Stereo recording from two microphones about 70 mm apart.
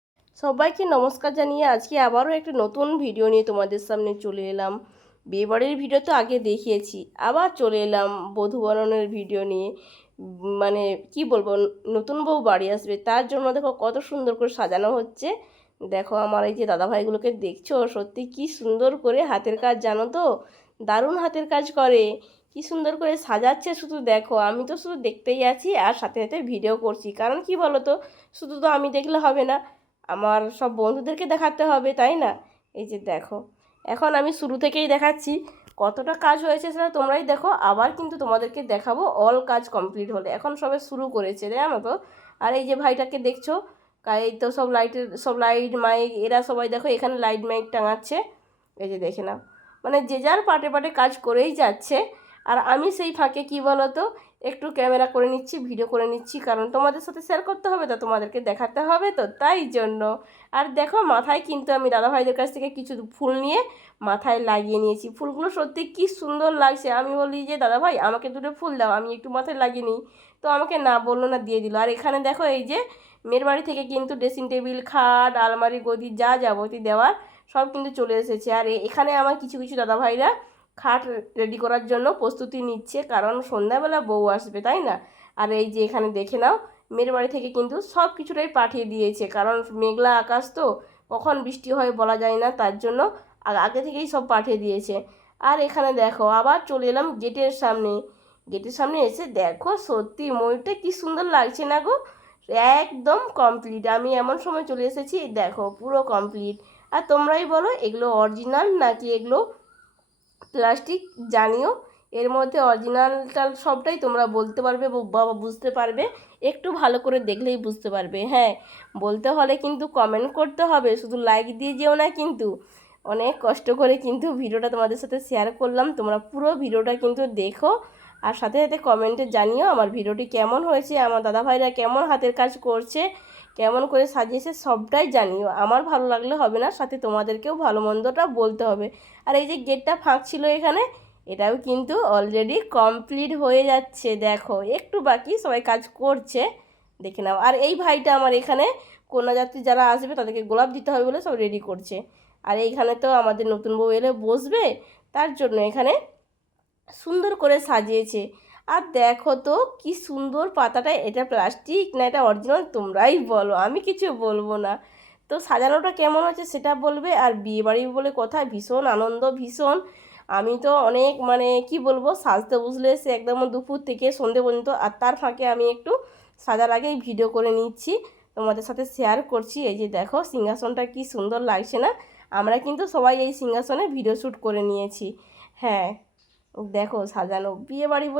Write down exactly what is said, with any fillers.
সবাইকে নমস্কার জানিয়ে আজকে আবারও একটা নতুন ভিডিও নিয়ে তোমাদের সামনে চলে এলাম। বিয়েবাড়ির ভিডিও তো আগে দেখিয়েছি, আবার চলে এলাম বধূ বরণের ভিডিও নিয়ে। মানে কি বলবো, নতুন বউ বাড়ি আসবে, তার জন্য দেখো কত সুন্দর করে সাজানো হচ্ছে। দেখো আমার এই যে দাদাভাইগুলোকে দেখছো, সত্যি কি সুন্দর করে হাতের কাজ, জানো তো, দারুণ হাতের কাজ করে, কি সুন্দর করে সাজাচ্ছে। শুধু দেখো, আমি তো শুধু দেখতেই আছি আর সাথে সাথে ভিডিও করছি। কারণ কি বলো তো, শুধু তো আমি দেখলে হবে না, আমার সব বন্ধুদেরকে দেখাতে হবে, তাই না? এই যে দেখো, এখন আমি শুরু থেকেই দেখাচ্ছি কতটা কাজ হয়েছে, সেটা তোমরাই দেখো। আবার কিন্তু তোমাদেরকে দেখাবো অল কাজ কমপ্লিট হলে। এখন সবে শুরু করেছে, জানো তো। আর এই যে ভাইটাকে দেখছো, এই তো সব লাইটের সব লাইট মাইক এরা সবাই দেখো এখানে লাইট মাইক টাঙাচ্ছে। এই যে দেখে নাও, মানে যে যার পাটে পাটে কাজ করেই যাচ্ছে। আর আমি সেই ফাঁকে কি বলো তো, একটু ক্যামেরা করে নিচ্ছি, ভিডিও করে নিচ্ছি, কারণ তোমাদের সাথে শেয়ার করতে হবে তো, তোমাদেরকে দেখাতে হবে তো, তাই জন্য। আর দেখো মাথায় কিন্তু আমি দাদাভাইদের কাছ থেকে কিছু ফুল নিয়ে মাথায় লাগিয়ে নিয়েছি। ফুলগুলো সত্যি কি সুন্দর লাগছে। আমি বলি যে দাদাভাই আমাকে দুটো ফুল দাও, আমি একটু মাথায় লাগিয়ে নিই, তো আমাকে না বললো না, দিয়ে দিল। আর এখানে দেখো এই যে মেয়ের বাড়ি থেকে কিন্তু ড্রেসিং টেবিল, খাট, আলমারি, গদি যা যাবতীয় দেওয়ার সব কিন্তু চলে এসেছে। আর এখানে আমার কিছু কিছু দাদাভাইরা খাট রেডি করার জন্য প্রস্তুতি নিচ্ছে, কারণ সন্ধ্যাবেলা বউ আসবে, তাই না? আর এই যে এখানে দেখে নাও, মেয়ের বাড়ি থেকে কিন্তু সব কিছুটাই পাঠিয়ে দিয়েছে, কারণ মেঘলা আকাশ তো, কখন বৃষ্টি হয় বলা যায় না, তার জন্য আগে থেকেই সব পাঠিয়ে দিয়েছে। আর এখানে দেখো আবার চলে এলাম গেটের সামনে। গেটের সামনে এসে দেখো সত্যি ময়ূরটা কি সুন্দর লাগছে না গো, একদম কমপ্লিট। আমি এমন সময় চলে এসেছি, দেখো পুরো কমপ্লিট। আর তোমরাই বলো এগুলো অরিজিনাল নাকি এগুলো প্লাস্টিক, জানিও। এর মধ্যে অরিজিনালটা সবটাই তোমরা বলতে পারবে বা বুঝতে পারবে, একটু ভালো করে দেখলেই বুঝতে পারবে। হ্যাঁ, বলতে হলে কিন্তু কমেন্ট করতে হবে, শুধু লাইক দিয়ে যেও না কিন্তু। অনেক কষ্ট করে কিন্তু ভিডিওটা তোমাদের সাথে শেয়ার করলাম, তোমরা পুরো ভিডিওটা কিন্তু দেখো, আর সাথে সাথে কমেন্টে জানিও আমার ভিডিওটি কেমন হয়েছে, আমার দাদাভাইরা কেমন হাতের কাজ করছে, কেমন করে সাজিয়েছে, সবটাই জানিও। আমার ভালো লাগলে হবে না, সাথে তোমাদেরকেও ভালো মন্দটা বলতে হবে। আর এই যে গেটটা ফাঁক ছিল এখানে, এটাও কিন্তু অলরেডি কমপ্লিট হয়ে যাচ্ছে। দেখো একটু বাকি, সবাই কাজ করছে, দেখে নাও। আর এই ভাইটা আমার এখানে কন্যাযাত্রী যারা আসবে তাদেরকে গোলাপ দিতে হবে বলে সব রেডি করছে। আর এইখানে তো আমাদের নতুন বউ এলে বসবে, তার জন্য এখানে সুন্দর করে সাজিয়েছে। আর দেখো তো কি সুন্দর পাতাটা, এটা প্লাস্টিক না এটা অরিজিনাল তোমরাই বলো, আমি কিছু বলবো না। তো সাজানোটা কেমন হচ্ছে সেটা বলবে। আর বিয়েবাড়ি বলে কথা, ভীষণ আনন্দ, ভীষণ। আমি তো অনেক মানে কি বলবো, সাজতে বুঝলে সে একদম দুপুর থেকে সন্ধে পর্যন্ত। আর তার ফাঁকে আমি একটু সাজার আগেই ভিডিও করে নিচ্ছি, তোমাদের সাথে শেয়ার করছি। এই যে দেখো সিংহাসনটা কি সুন্দর লাগছে না, আমরা কিন্তু সবাই এই সিংহাসনে ভিডিও শ্যুট করে নিয়েছি। হ্যাঁ দেখো সাজানো বিয়েবাড়ি।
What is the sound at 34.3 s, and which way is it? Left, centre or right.
Speech, centre.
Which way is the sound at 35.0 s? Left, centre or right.
Right.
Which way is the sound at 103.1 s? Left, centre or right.
Right.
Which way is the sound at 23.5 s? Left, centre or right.
Right.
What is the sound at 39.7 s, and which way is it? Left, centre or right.
A woman's voice, right.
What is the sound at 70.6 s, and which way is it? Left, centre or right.
A woman's voice, right.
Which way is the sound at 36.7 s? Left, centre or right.
Right.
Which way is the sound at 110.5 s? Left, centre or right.
Right.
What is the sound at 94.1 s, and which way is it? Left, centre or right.
A woman's voice, right.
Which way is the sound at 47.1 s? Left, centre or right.
Right.